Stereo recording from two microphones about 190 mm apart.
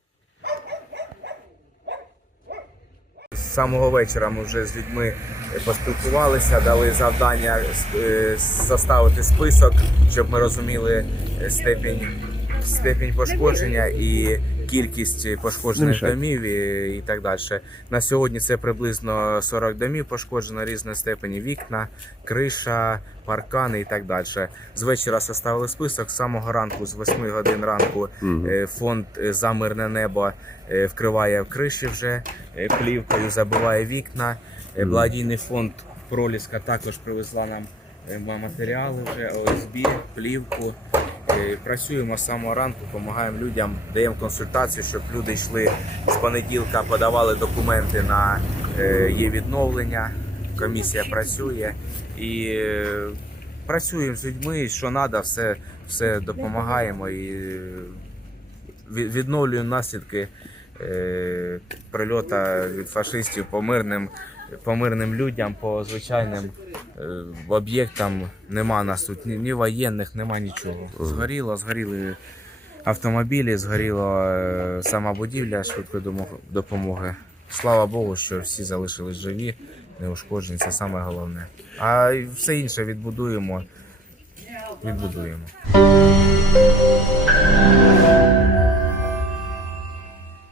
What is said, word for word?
З самого вечора ми вже з людьми поспілкувалися, дали завдання составити список, щоб ми розуміли степінь, степінь пошкодження і кількість пошкоджених домів і, і так далі. На сьогодні це приблизно сорок домів пошкоджено різної степені, вікна, криша, паркани і так далі. З вечора составили список, з самого ранку, з восьми годин ранку mm-hmm. фонд «За мирне небо» вкриває криші вже плівкою, забиває вікна. Mm-hmm. Благодійний фонд «Проліска» також привезла нам матеріали вже, О С Б, плівку. Працюємо з самого ранку, допомагаємо людям, даємо консультацію, щоб люди йшли з понеділка, подавали документи на є відновлення, комісія працює і працюємо з людьми, що треба, все, все допомагаємо і відновлюємо наслідки прильоту від фашистів по мирним, по мирним людям, по звичайним об'єктам. Нема нас тут ні, ні воєнних, нема нічого. Згоріло, згоріли автомобілі, згоріла сама будівля швидкої допомоги. Слава Богу, що всі залишились живі, неушкоджені, це саме головне. А все інше відбудуємо, відбудуємо.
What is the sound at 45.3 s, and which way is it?
Speech, 20° left (ahead or behind).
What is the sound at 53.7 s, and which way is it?
Speech, 20° left (ahead or behind).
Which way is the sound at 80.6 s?
25° left (ahead or behind).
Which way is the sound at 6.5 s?
15° left (ahead or behind).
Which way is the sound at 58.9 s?
20° left (ahead or behind).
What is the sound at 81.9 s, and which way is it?
Speech, 15° left (ahead or behind).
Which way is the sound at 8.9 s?
20° left (ahead or behind).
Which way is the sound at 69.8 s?
10° right (ahead or behind).